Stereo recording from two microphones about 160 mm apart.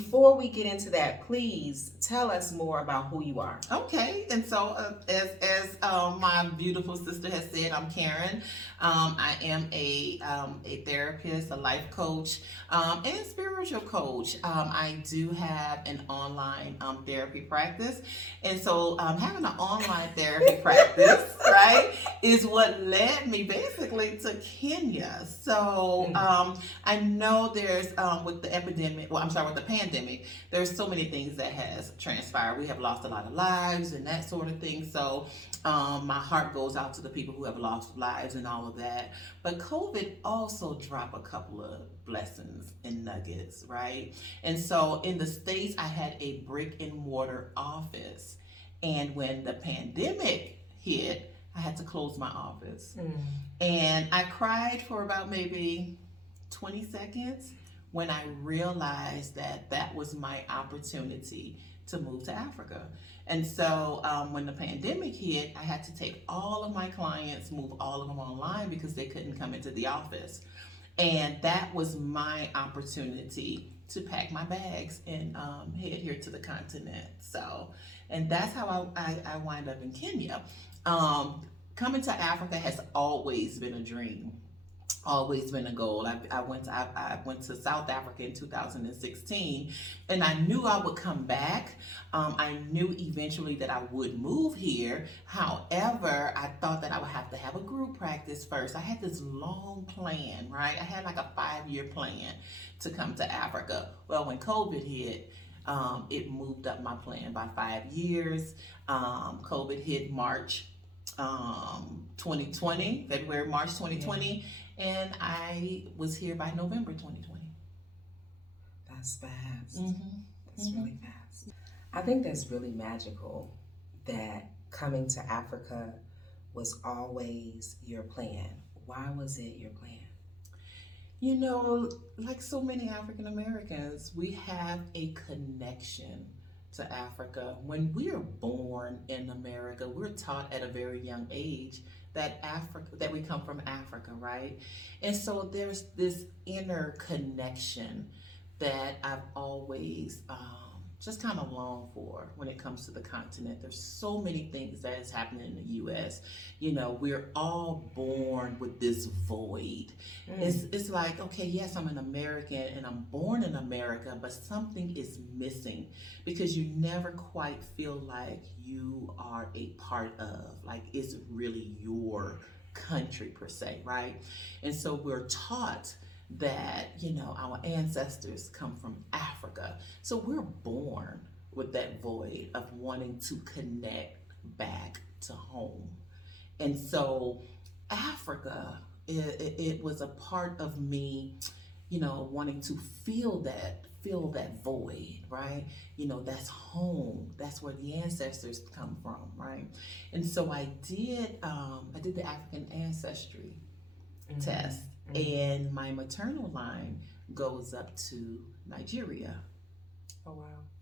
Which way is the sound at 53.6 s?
20° right (ahead or behind).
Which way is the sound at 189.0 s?
20° right (ahead or behind).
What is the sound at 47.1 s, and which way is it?
Speech, 20° right (ahead or behind).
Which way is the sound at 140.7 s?
20° right (ahead or behind).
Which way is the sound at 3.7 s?
20° right (ahead or behind).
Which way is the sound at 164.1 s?
20° right (ahead or behind).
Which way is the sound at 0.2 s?
20° left (ahead or behind).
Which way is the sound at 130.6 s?
20° right (ahead or behind).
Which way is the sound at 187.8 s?
20° right (ahead or behind).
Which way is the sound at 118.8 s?
15° left (ahead or behind).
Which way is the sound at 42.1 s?
20° right (ahead or behind).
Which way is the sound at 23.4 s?
20° right (ahead or behind).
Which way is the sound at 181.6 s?
20° right (ahead or behind).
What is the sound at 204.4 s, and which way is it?
Speech, 20° right (ahead or behind).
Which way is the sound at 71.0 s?
20° right (ahead or behind).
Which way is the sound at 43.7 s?
20° right (ahead or behind).